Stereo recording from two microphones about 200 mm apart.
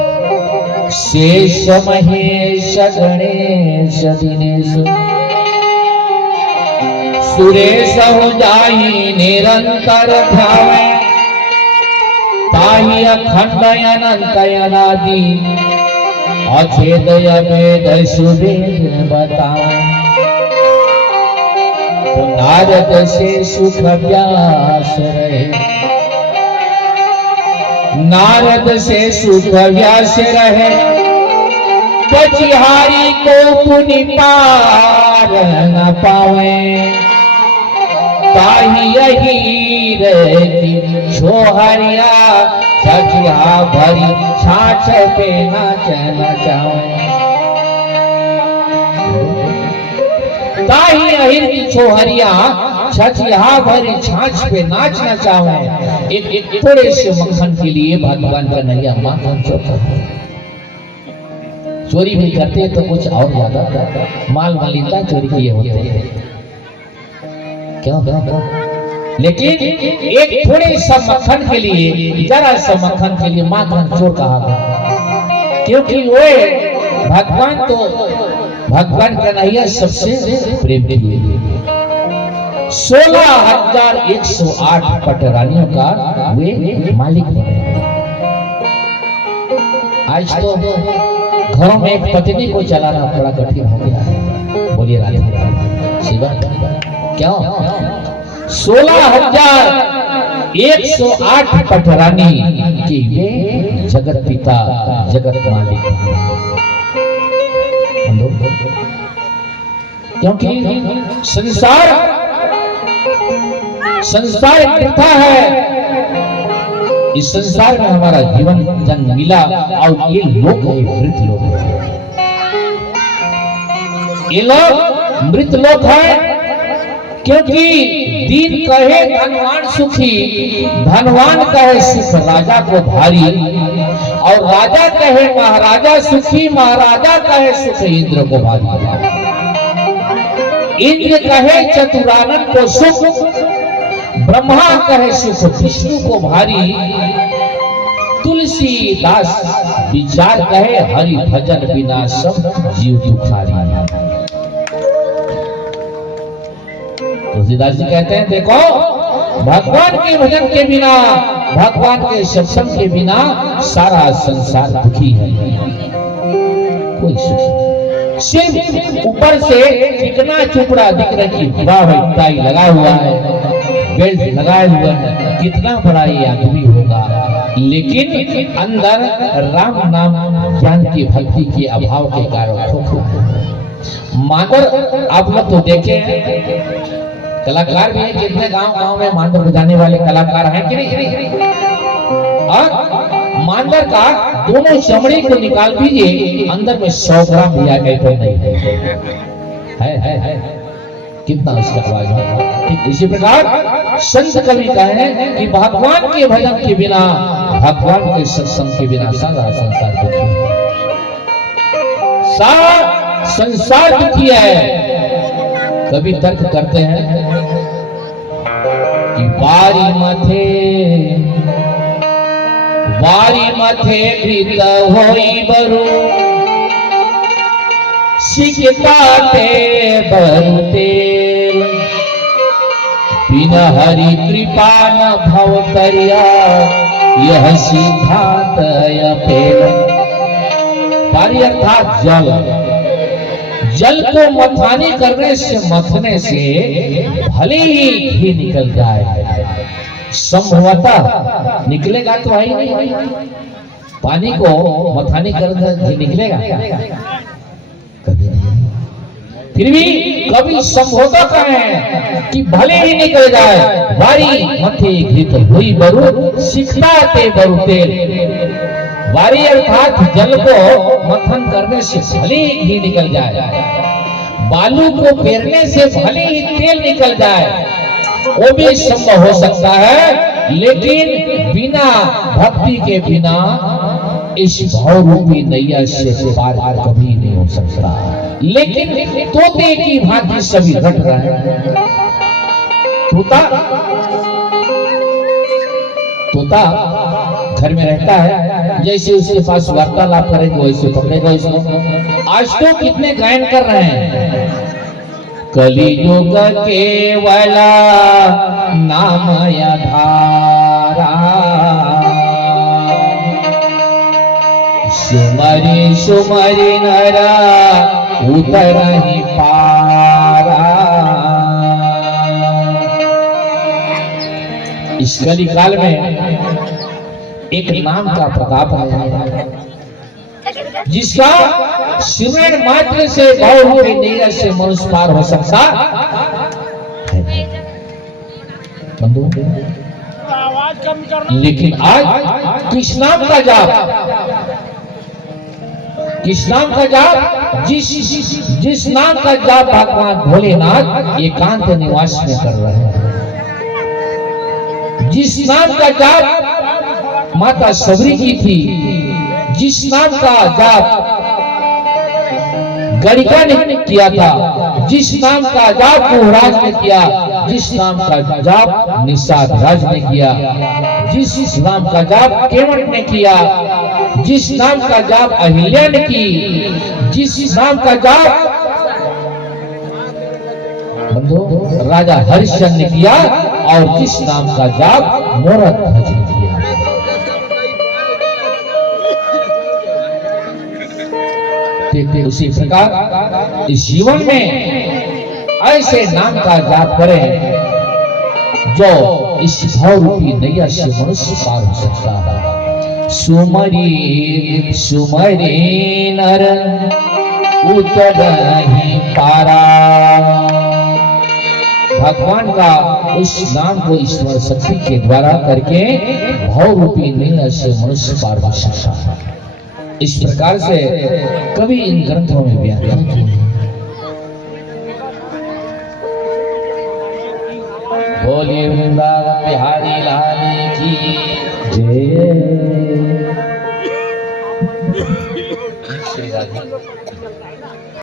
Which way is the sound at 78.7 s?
30° left (ahead or behind).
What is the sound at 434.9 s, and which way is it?
Music, 25° left (ahead or behind).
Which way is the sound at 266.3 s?
30° left (ahead or behind).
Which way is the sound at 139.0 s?
30° left (ahead or behind).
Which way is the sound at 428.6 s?
30° left (ahead or behind).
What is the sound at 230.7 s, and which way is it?
Music, 30° left (ahead or behind).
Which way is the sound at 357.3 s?
30° left (ahead or behind).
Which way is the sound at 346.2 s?
30° left (ahead or behind).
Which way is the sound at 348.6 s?
30° left (ahead or behind).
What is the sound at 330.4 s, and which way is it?
Chatter, 10° left (ahead or behind).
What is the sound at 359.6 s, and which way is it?
A man's voice, 30° left (ahead or behind).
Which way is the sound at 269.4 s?
30° left (ahead or behind).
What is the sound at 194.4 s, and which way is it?
A man's voice, 30° left (ahead or behind).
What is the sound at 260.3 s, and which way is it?
Speech, 30° left (ahead or behind).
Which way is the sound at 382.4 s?
30° left (ahead or behind).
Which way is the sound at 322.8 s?
30° left (ahead or behind).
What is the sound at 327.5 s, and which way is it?
A man's voice, 30° left (ahead or behind).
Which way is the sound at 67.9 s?
30° left (ahead or behind).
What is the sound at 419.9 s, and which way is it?
Mantra, 30° left (ahead or behind).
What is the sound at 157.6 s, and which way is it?
Speech, 30° left (ahead or behind).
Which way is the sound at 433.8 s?
30° left (ahead or behind).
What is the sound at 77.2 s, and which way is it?
A man's voice, 30° left (ahead or behind).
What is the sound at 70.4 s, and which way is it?
A man's voice, 30° left (ahead or behind).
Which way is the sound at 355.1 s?
30° left (ahead or behind).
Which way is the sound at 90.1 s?
30° left (ahead or behind).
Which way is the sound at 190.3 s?
30° left (ahead or behind).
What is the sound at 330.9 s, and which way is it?
A man's voice, 30° left (ahead or behind).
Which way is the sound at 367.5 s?
30° left (ahead or behind).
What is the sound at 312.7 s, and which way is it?
Music, 30° left (ahead or behind).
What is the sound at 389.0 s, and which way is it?
Music, 25° left (ahead or behind).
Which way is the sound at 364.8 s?
30° left (ahead or behind).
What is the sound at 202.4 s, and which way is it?
Speech, 30° left (ahead or behind).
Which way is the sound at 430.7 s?
30° left (ahead or behind).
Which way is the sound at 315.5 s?
30° left (ahead or behind).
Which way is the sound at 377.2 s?
30° left (ahead or behind).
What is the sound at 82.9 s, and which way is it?
A man's voice, 10° left (ahead or behind).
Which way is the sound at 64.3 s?
30° left (ahead or behind).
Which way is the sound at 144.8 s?
30° left (ahead or behind).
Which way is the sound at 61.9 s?
30° left (ahead or behind).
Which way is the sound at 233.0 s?
30° left (ahead or behind).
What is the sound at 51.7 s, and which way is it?
A man's voice, 30° left (ahead or behind).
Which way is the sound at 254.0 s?
30° left (ahead or behind).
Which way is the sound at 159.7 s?
30° left (ahead or behind).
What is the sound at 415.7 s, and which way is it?
Speech, 30° left (ahead or behind).